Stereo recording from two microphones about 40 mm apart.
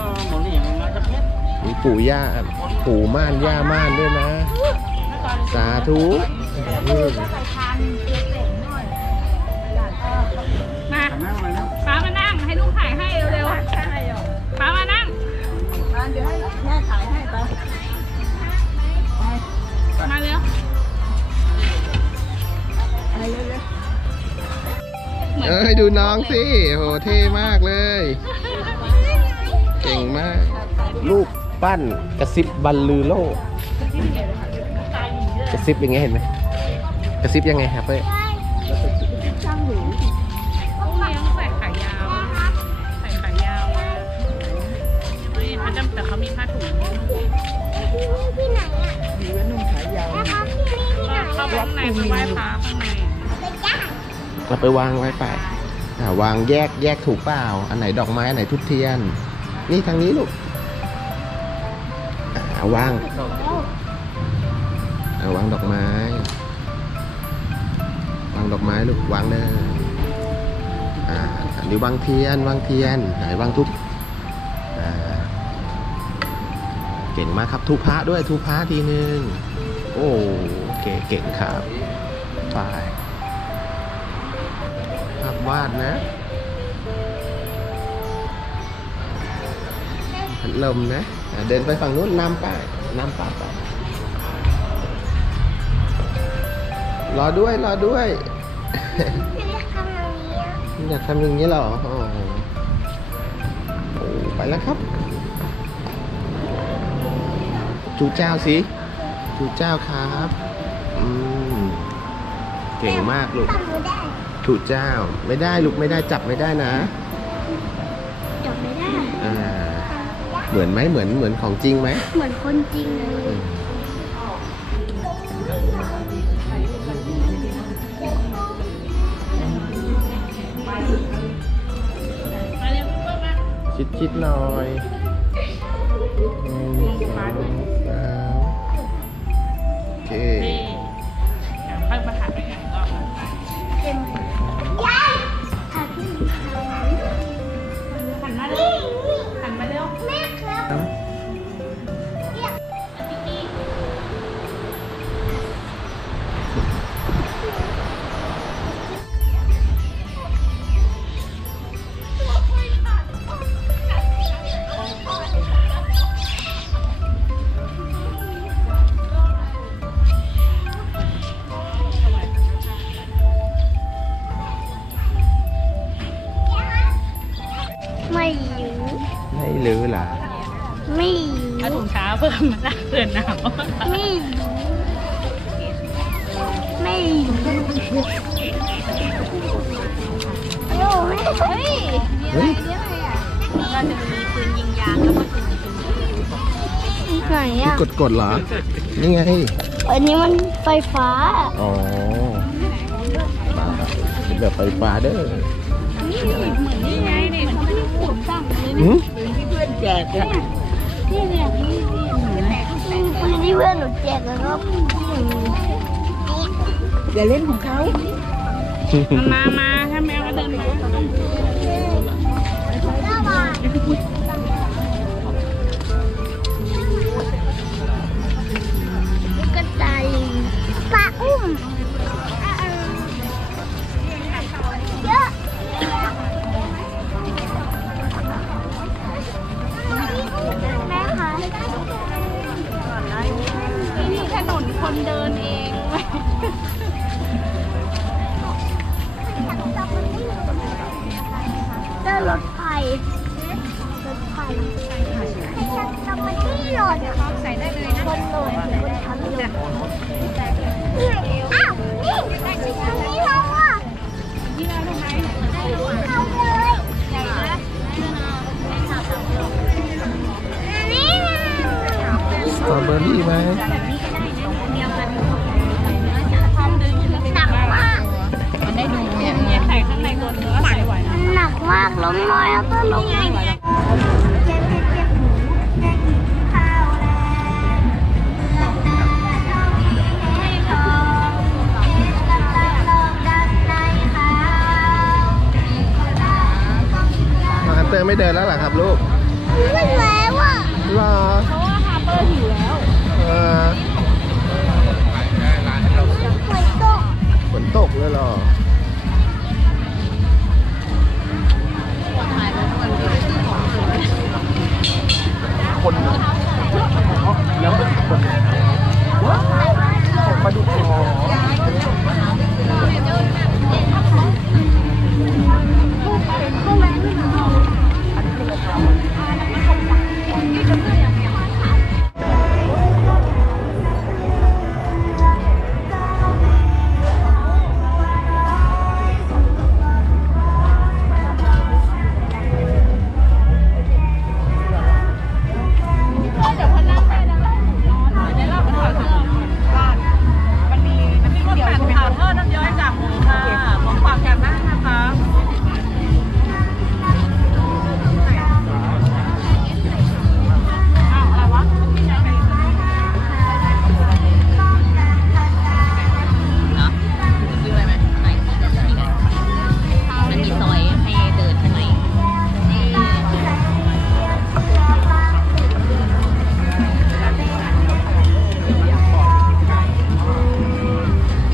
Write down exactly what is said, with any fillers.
มีปู่ย่าปู่ม่านย่าม่านด้วยนะสาธุมาป้ามานั่งให้ลูกถ่ายให้เร็วๆป้ามานั่งเดี๋ยวให้แม่ถ่ายให้ไปมาเร็วเอ้ยดูน้องสิโหเท่มากเลยเก่งมากลูกปั้นกระซิบบรรลือโลกกระซิบยังไงเห็นไหมกระซิบยังไงครับเพื่อนช่างหูต้องเลี้ยงใส่ขายาวใส่ขายาวเขาจำแต่เขามีผ้าถุงที่ไหนอ่ะมีไว้นุ่งขายาวเข้าข้างในไปไหว้พระข้างในเราไปวางไว้ไปวางแยกแยกถูกเปล่าอันไหนดอกไม้อันไหนทุบเทียนนี่ทางนี้ลูกวางวางดอกไม้วางดอกไม้ลูกวางเลยอ่าอันนี้วางเทียนวางเทียนไหนวางทุบอ่าเก่งมากครับทุบพระด้วยทุบพระทีนึงโอ้เก่งเก่งครับไปภาพวาดนะพัดลมนะเดินไปฝั่งนู้นน้ำป้ายน้ำป้ายไปรอด้วยรอด้วยอยากทำอย่างนี้หรอโอ้ไปแล้วครับจูเจ้าสิจูเจ้าครับอืมเก่งมากลูกจูเจ้าไม่ได้ลูกไม่ได้จับไม่ได้นะจับไม่ได้อ่าเหมือนไหมเหมือนเหมือนของจริงไหมเหมือนคนจริงเลยชิดชิดหน่อยโอเคค่อยมาถ่ายไปกันก็หันมาเร็วหันมาเร็วแม่ครับไม่รู้ไม่รู้ล่ะไม่รู้เอาถุงเท้าเพิ่มมาละเกินหนาวไม่รู้ไม่รู้โอ้เฮ้ยเฮ้ย แล้วก็จะมีปืนยิงยางแล้วก็ปืนยิงไหนอ่ะกดๆเหรอนี่ไงอันนี้มันไฟฟ้าอ๋อเป็นแบบไฟฟ้าเด้อนี่เหมือนนี่ไงเนี่ยเขาไม่ได้ขนสั่งเลยเนี่ยที่เพื่อนแจกอะนี่เนี่ยนี่นี่ที่เพื่อนหนูแจกแล้วก็อย่าเล่นของเขามามาถ้าแมวก็เดินมาลูกกระต่ายปลาอุ้มเยอะแม่คะนี่ถนนคนเดินเองเดินรถไฟรถไฟให้ฉันทำมันที่หล่นใส่ได้เลยนะคนหล่นคนทำเลยอ้าวนี่ทำนี่เราอ่ะนี่เราทำไมนี่เราเลยใหญ่นะนี่สตรอเบอรี่ไหมมันได้ดูเนี่ยเนี่ยใส่ข้างในตัวเนื้อใส่ไหวนะหนักมากล้มน้อยแล้วก็ล้มไม่ไหวเจ็บเจ็บเจ็บหนูได้กินข้าวแล้วให้ทองกำลังลงดังในเขาฮันเตอร์ไม่เดินแล้วหรอครับลูกไม่แล้วอ่ะรอเพราะว่าฮันเตอร์หิวแล้วเออฝนตกฝนตกเลยหรอคนแล้วคนมาดูคอ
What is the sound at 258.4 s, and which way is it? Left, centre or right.
Vehicle, centre.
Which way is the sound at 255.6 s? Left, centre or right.
Right.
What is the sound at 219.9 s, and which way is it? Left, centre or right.
Music, centre.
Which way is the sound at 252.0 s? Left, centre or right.
Right.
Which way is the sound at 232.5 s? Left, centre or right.
Centre.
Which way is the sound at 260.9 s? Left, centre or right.
Right.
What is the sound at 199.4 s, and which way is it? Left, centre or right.
Speech, right.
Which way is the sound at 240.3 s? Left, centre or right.
Centre.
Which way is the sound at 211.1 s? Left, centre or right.
Right.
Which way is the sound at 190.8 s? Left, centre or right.
Right.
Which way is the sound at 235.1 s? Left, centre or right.
Right.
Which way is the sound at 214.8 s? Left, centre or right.
Centre.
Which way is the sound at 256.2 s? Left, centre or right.
Right.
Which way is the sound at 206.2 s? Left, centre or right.
Right.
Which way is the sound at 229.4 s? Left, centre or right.
Centre.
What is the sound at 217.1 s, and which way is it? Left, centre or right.
Speech, right.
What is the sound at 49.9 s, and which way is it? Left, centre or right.
Music, right.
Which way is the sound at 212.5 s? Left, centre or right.
Right.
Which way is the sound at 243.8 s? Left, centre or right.
Centre.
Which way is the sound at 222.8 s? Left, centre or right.
Centre.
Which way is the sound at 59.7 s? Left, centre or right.
Left.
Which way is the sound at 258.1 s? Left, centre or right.
Right.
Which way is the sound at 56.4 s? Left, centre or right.
Centre.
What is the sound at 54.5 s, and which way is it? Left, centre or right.
Speech, centre.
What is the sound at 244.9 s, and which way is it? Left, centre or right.
Music, centre.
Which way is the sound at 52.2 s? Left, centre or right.
Right.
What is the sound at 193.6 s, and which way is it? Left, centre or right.
Music, right.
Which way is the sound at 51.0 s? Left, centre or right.
Right.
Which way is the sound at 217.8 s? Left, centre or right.
Right.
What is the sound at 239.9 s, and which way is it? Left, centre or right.
Music, right.